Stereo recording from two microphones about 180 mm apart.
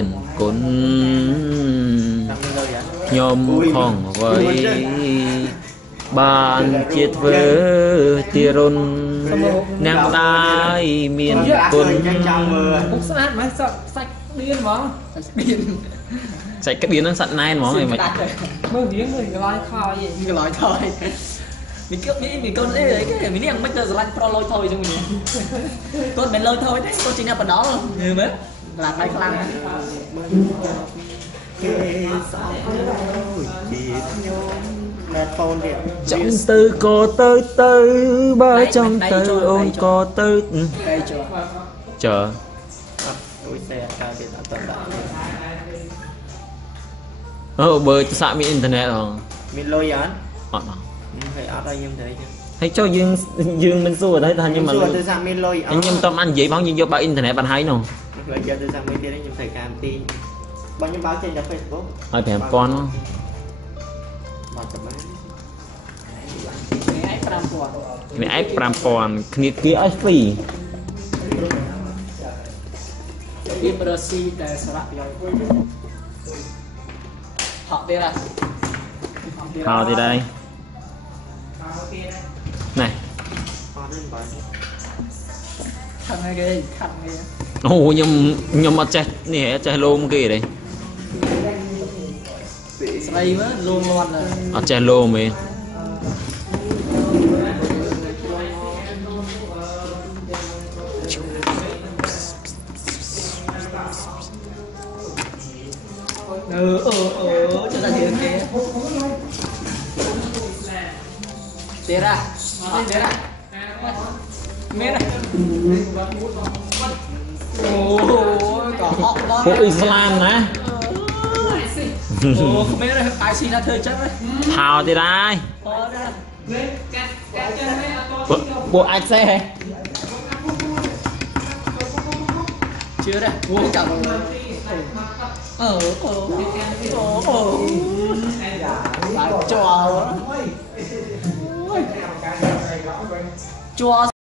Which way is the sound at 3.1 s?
10° right (ahead or behind).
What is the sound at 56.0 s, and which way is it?
A man's voice, 5° right (ahead or behind).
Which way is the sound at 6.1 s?
15° right (ahead or behind).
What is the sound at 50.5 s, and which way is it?
Speech, 5° right (ahead or behind).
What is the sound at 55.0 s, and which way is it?
Speech, 50° right (ahead or behind).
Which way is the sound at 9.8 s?
5° left (ahead or behind).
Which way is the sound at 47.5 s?
10° right (ahead or behind).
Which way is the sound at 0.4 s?
Centre (ahead or behind).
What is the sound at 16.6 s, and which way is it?
Speech, centre (ahead or behind).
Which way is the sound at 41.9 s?
5° right (ahead or behind).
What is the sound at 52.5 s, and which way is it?
Speech, 10° right (ahead or behind).